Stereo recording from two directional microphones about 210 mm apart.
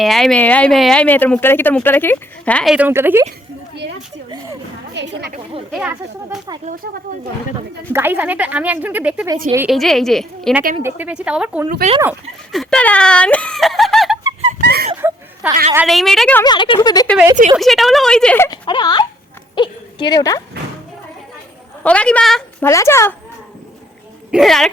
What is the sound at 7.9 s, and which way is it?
A woman's voice, 10° right (ahead or behind).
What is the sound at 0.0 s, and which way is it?
Speech, centre (ahead or behind).